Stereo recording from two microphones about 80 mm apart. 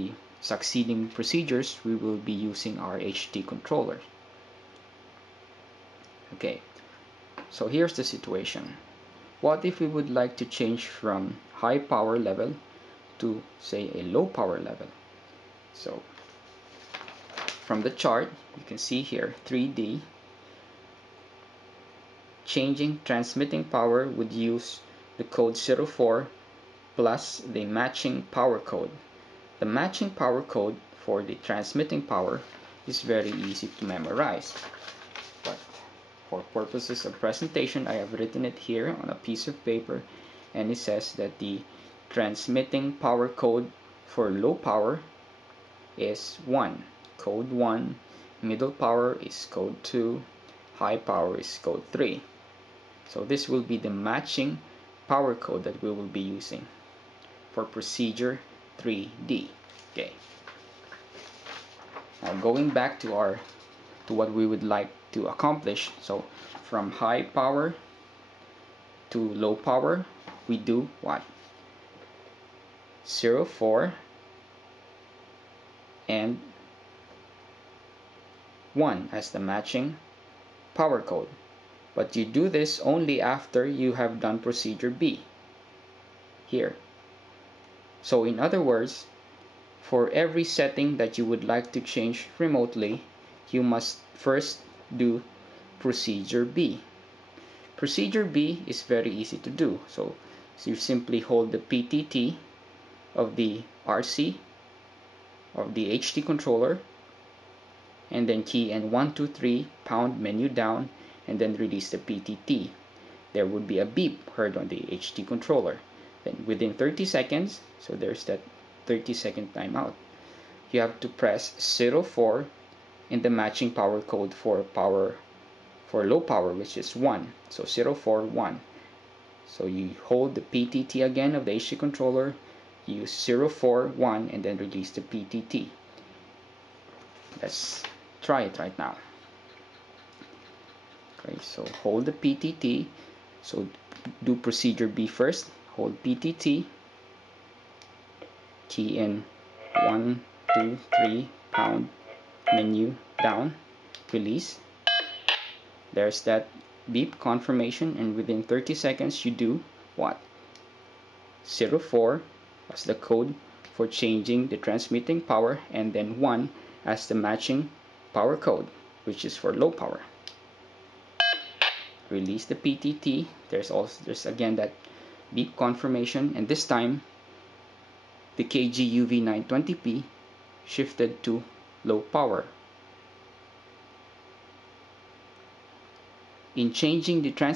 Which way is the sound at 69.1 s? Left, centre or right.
Centre.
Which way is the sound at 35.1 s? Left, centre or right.
Centre.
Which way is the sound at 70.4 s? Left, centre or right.
Centre.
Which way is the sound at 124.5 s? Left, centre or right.
Centre.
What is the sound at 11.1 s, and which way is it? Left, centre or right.
Speech, centre.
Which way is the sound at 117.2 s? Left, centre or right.
Centre.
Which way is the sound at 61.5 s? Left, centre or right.
Right.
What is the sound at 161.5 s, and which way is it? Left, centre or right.
Speech, centre.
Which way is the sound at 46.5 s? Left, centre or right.
Centre.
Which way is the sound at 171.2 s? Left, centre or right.
Centre.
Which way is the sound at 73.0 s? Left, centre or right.
Centre.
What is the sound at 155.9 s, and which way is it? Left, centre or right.
Speech, centre.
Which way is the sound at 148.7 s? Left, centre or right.
Centre.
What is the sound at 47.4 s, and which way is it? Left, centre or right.
Speech, centre.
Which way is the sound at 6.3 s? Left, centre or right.
Centre.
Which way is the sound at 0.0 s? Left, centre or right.
Centre.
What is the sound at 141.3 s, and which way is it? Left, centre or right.
Speech, centre.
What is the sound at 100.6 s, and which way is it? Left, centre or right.
Speech, centre.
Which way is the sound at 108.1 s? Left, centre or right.
Centre.